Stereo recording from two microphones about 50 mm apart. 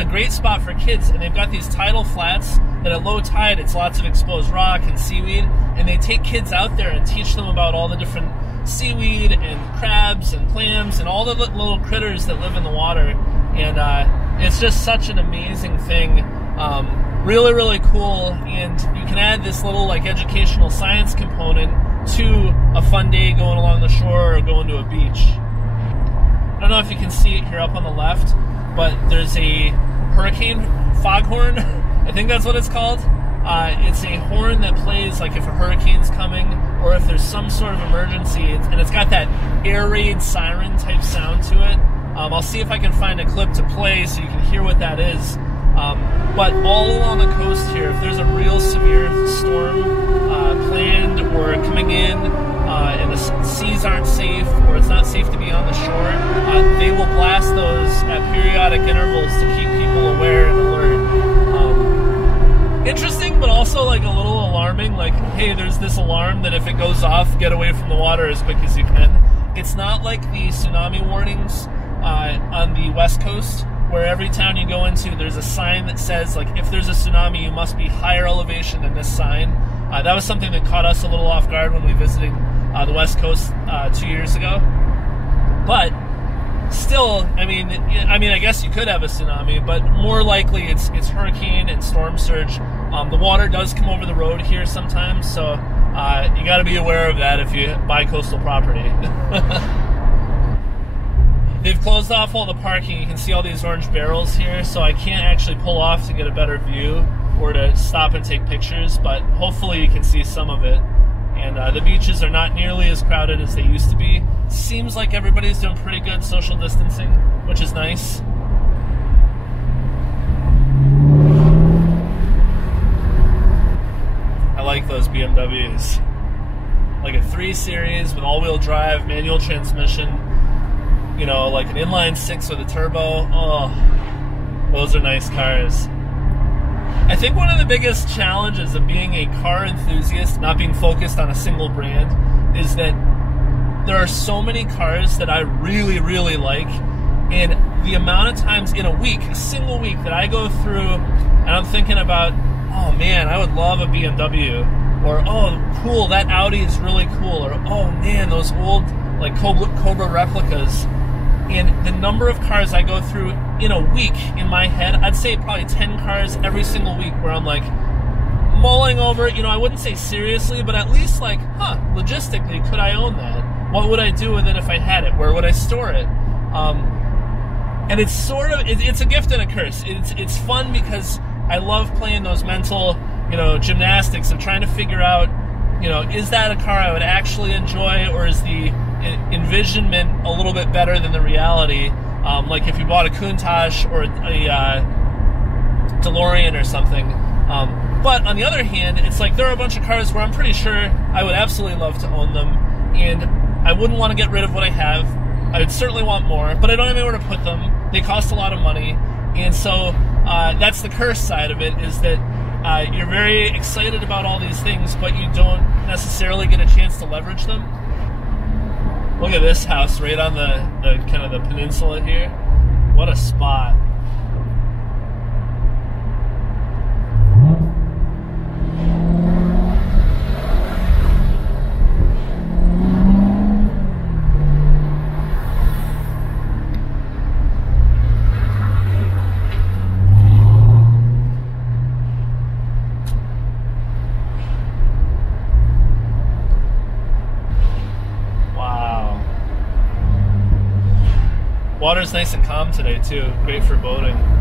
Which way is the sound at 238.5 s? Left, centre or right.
Centre.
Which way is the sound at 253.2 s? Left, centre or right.
Right.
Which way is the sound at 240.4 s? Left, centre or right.
Centre.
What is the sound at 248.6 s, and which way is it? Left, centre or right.
Vehicle, centre.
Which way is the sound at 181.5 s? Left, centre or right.
Right.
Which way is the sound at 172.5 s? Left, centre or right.
Right.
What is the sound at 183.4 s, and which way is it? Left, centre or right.
Speech, right.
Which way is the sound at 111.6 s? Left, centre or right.
Right.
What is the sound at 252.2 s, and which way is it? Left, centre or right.
Speech, centre.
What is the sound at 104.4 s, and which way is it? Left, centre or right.
Music, centre.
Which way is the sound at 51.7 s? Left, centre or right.
Centre.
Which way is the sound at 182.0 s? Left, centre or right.
Centre.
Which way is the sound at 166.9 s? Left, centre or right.
Right.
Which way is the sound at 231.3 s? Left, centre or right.
Centre.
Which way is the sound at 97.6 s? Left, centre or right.
Right.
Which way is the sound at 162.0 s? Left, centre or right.
Right.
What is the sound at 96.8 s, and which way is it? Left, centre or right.
Speech, centre.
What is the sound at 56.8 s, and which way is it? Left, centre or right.
Speech, centre.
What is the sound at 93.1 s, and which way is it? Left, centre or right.
Speech, right.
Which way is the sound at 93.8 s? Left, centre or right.
Centre.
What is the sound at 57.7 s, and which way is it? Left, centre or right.
Speech, centre.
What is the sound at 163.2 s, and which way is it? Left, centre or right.
Speech, right.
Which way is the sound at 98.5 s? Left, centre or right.
Right.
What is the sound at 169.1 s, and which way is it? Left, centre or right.
Speech, right.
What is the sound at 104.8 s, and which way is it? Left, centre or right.
Speech, right.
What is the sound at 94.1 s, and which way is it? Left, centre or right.
Speech, centre.